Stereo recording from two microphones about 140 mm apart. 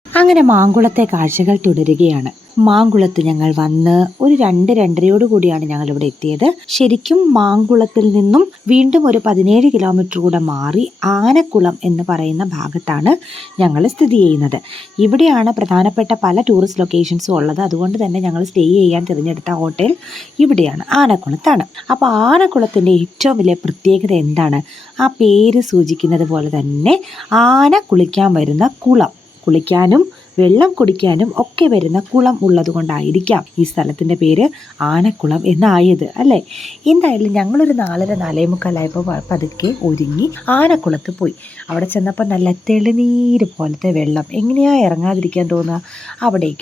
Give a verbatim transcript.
അങ്ങനെ മാങ്കുളത്തെ കാഴ്ചകൾ തുടരുകയാണ്. മാങ്കുളത്ത് ഞങ്ങൾ വന്ന് ഒരു രണ്ട് രണ്ടരയോട് കൂടിയാണ് ഞങ്ങൾ ഇവിടെ എത്തിയത്. ശരിക്കും മാങ്കുളത്തിൽ നിന്നും വീണ്ടും ഒരു പതിനേഴ് കിലോമീറ്റർ കൂടെ മാറി ആനക്കുളം എന്ന് പറയുന്ന ഭാഗത്താണ് ഞങ്ങൾ സ്ഥിതി ചെയ്യുന്നത്. ഇവിടെയാണ് പ്രധാനപ്പെട്ട പല ടൂറിസ്റ്റ് ലൊക്കേഷൻസും ഉള്ളത്. അതുകൊണ്ട് തന്നെ ഞങ്ങൾ സ്റ്റേ ചെയ്യാൻ തിരഞ്ഞെടുത്ത ഹോട്ടൽ ഇവിടെയാണ്, ആനക്കുളത്താണ്. അപ്പോൾ ആനക്കുളത്തിൻ്റെ ഏറ്റവും വലിയ പ്രത്യേകത എന്താണ്? ആ പേര് സൂചിക്കുന്നത് പോലെ തന്നെ ആന കുളിക്കാൻ വരുന്ന കുളം, കുളിക്കാനും വെള്ളം കുടിക്കാനും ഒക്കെ വരുന്ന കുളം ഉള്ളത് കൊണ്ടായിരിക്കാം ഈ സ്ഥലത്തിൻ്റെ പേര് ആനക്കുളം എന്നായത് അല്ലേ. എന്തായാലും ഞങ്ങളൊരു നാലര നാലേ മുക്കാലായപ്പോൾ പതുക്കെ ഒരുങ്ങി ആനക്കുളത്ത് പോയി. അവിടെ ചെന്നപ്പോൾ നല്ല തെളിനീര് പോലത്തെ വെള്ളം, എങ്ങനെയാ ഇറങ്ങാതിരിക്കാൻ തോന്നുക? അവിടേക്ക്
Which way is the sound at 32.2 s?
Centre (ahead or behind).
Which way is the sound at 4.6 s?
55° right (ahead or behind).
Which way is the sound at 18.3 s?
Centre (ahead or behind).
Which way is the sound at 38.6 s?
15° left (ahead or behind).